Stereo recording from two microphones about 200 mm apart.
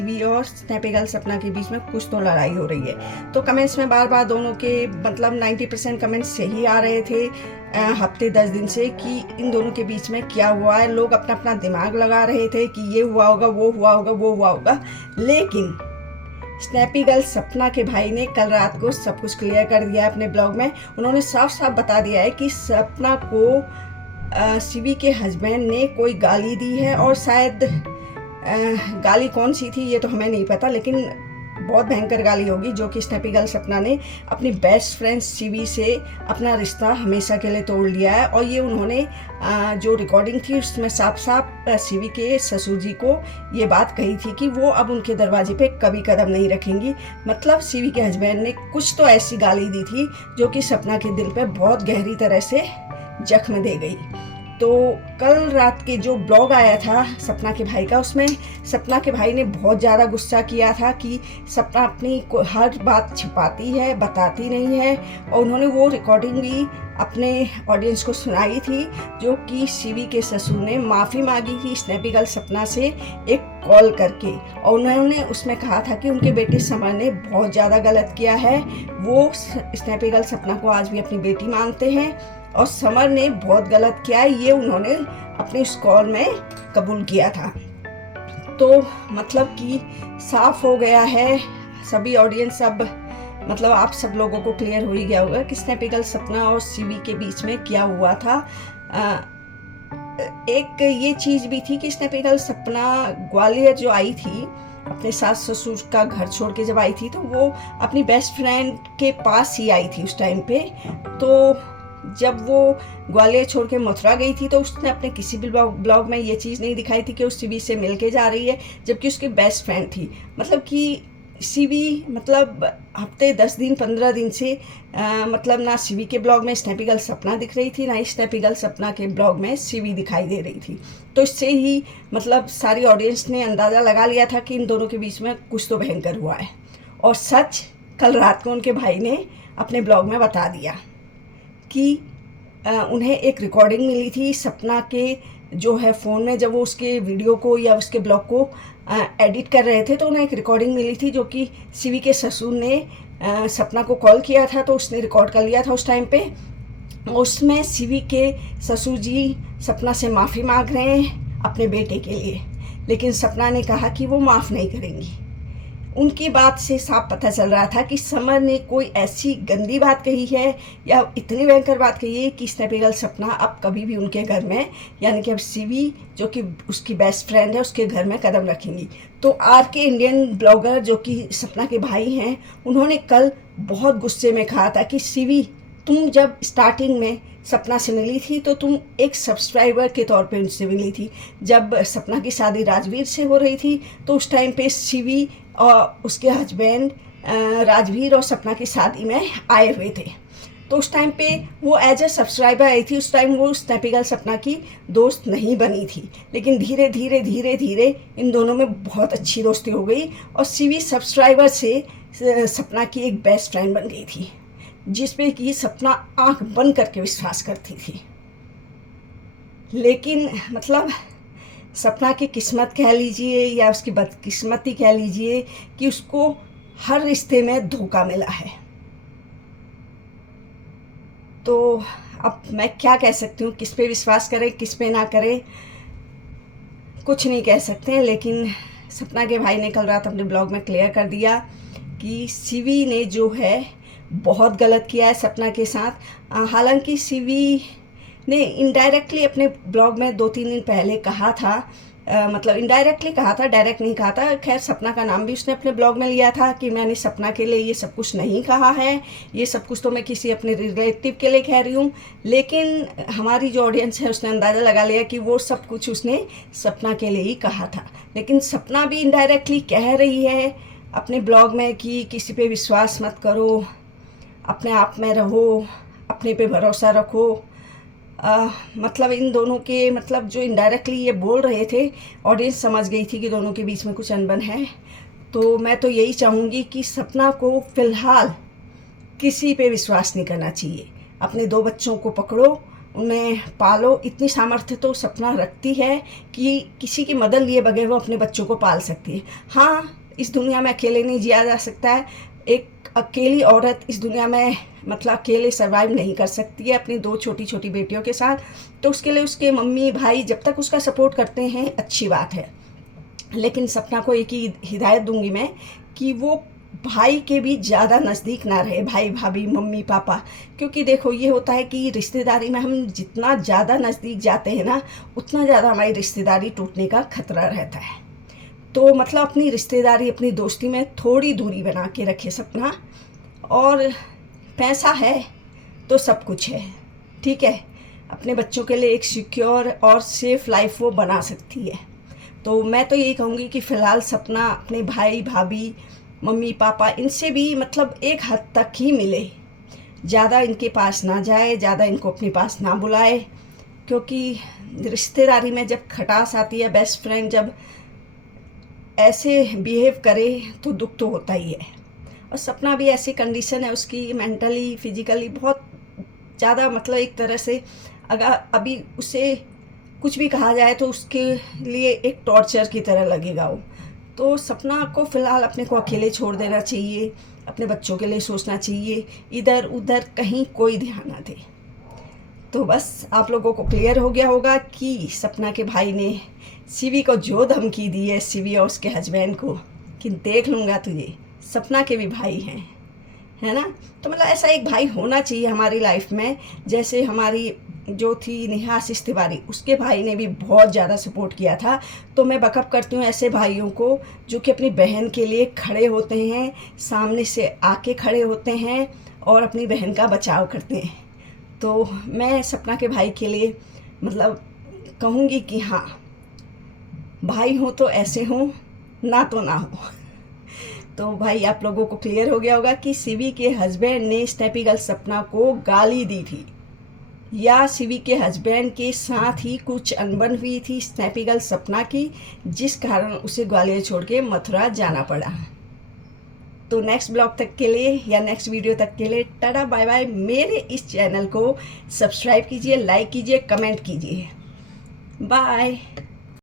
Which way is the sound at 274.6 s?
20° right (ahead or behind).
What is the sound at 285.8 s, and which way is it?
A woman's voice, 20° right (ahead or behind).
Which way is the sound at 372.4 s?
20° right (ahead or behind).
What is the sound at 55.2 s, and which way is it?
A woman's voice, 20° right (ahead or behind).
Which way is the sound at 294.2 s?
20° right (ahead or behind).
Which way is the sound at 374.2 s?
20° right (ahead or behind).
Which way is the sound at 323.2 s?
20° right (ahead or behind).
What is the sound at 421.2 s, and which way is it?
Speech, 20° right (ahead or behind).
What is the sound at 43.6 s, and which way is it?
Speech, 20° right (ahead or behind).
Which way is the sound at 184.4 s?
20° right (ahead or behind).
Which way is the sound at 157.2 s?
20° right (ahead or behind).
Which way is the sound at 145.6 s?
20° right (ahead or behind).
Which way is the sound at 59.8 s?
20° right (ahead or behind).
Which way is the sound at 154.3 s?
20° right (ahead or behind).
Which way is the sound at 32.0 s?
20° right (ahead or behind).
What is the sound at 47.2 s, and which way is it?
A woman's voice, 20° right (ahead or behind).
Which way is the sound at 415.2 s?
20° right (ahead or behind).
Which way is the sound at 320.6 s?
20° right (ahead or behind).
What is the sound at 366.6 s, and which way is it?
A woman's voice, 20° right (ahead or behind).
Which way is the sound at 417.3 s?
20° right (ahead or behind).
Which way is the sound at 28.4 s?
20° right (ahead or behind).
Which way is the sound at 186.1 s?
20° right (ahead or behind).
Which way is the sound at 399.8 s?
20° right (ahead or behind).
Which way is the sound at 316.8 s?
20° right (ahead or behind).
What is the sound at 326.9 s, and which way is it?
Speech, 20° right (ahead or behind).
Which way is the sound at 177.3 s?
20° right (ahead or behind).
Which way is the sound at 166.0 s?
20° right (ahead or behind).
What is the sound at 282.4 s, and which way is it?
A woman's voice, 20° right (ahead or behind).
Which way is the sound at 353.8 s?
20° right (ahead or behind).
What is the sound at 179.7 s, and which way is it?
A woman's voice, 25° right (ahead or behind).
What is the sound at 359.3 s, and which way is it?
A woman's voice, 20° right (ahead or behind).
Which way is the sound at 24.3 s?
20° right (ahead or behind).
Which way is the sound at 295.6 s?
20° right (ahead or behind).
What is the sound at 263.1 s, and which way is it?
Speech, 20° right (ahead or behind).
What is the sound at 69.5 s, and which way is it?
A woman's voice, 25° right (ahead or behind).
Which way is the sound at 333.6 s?
20° right (ahead or behind).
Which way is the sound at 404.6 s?
20° right (ahead or behind).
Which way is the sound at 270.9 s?
20° right (ahead or behind).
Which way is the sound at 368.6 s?
20° right (ahead or behind).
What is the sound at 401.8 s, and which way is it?
Speech, 20° right (ahead or behind).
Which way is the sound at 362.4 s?
20° right (ahead or behind).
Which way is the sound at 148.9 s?
20° right (ahead or behind).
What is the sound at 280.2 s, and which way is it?
Speech, 20° right (ahead or behind).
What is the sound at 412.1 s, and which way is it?
Speech, 20° right (ahead or behind).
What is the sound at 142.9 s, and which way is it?
Speech, 20° right (ahead or behind).